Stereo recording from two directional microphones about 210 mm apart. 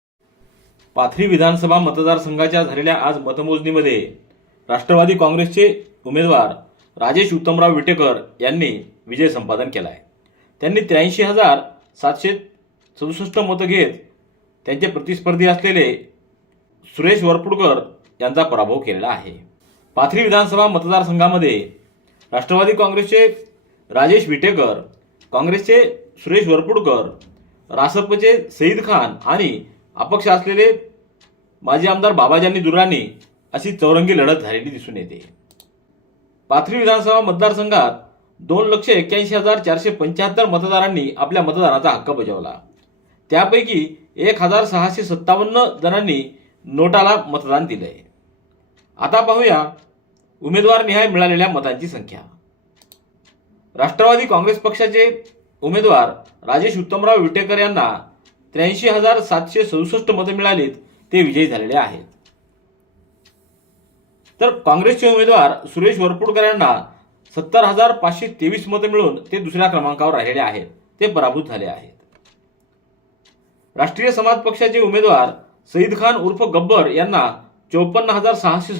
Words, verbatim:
पाथरी विधानसभा मतदारसंघाच्या झालेल्या आज मतमोजणीमध्ये राष्ट्रवादी काँग्रेसचे उमेदवार राजेश उत्तमराव विटेकर यांनी विजय संपादन केला आहे। त्यांनी त्र्याऐंशी हजार सातशे सदुसष्ट मतं घेत त्यांचे प्रतिस्पर्धी असलेले सुरेश वरपुडकर यांचा पराभव केलेला आहे। पाथरी विधानसभा मतदारसंघामध्ये राष्ट्रवादी काँग्रेसचे राजेश विटेकर, काँग्रेसचे सुरेश वरपुडकर, रासपचे सईद खान आणि अपक्ष असलेले माजी आमदार बाबाजानी दुर्राणी अशी चौरंगी लढत झालेली दिसून येते। पाथरी विधानसभा मतदारसंघात दोन लक्ष एक्क्याऐंशी हजार चारशे पंच्याहत्तर मतदारांनी आपल्या मतदानाचा हक्क बजावला। त्यापैकी एक हजार सहाशे सत्तावन्न जणांनी नोटाला मतदान दिलंय। आता पाहूया उमेदवार निहाय मिळालेल्या मतांची संख्या। राष्ट्रवादी काँग्रेस पक्षाचे उमेदवार राजेश उत्तमराव विटेकर यांना त्र्याऐंशी हजार सातशे सदुसष्ट मतं मिळालीत, ते विजयी झालेले आहेत। तर काँग्रेसचे उमेदवार सुरेश वरपुडकर यांना सत्तर हजार पाचशे तेवीस मतं मिळून ते दुसऱ्या क्रमांकावर राहिलेले आहेत, ते पराभूत झाले आहेत। राष्ट्रीय समाज पक्षाचे उमेदवार सईद खान उर्फ गब्बर यांना चौपन्न हजार सहाशे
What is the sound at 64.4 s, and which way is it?
Speech, 45° right (ahead or behind).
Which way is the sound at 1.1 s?
45° right (ahead or behind).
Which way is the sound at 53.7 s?
45° right (ahead or behind).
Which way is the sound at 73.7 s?
45° right (ahead or behind).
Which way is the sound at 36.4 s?
50° right (ahead or behind).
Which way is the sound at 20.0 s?
50° right (ahead or behind).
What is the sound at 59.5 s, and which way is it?
Speech, 50° right (ahead or behind).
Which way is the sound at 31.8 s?
45° right (ahead or behind).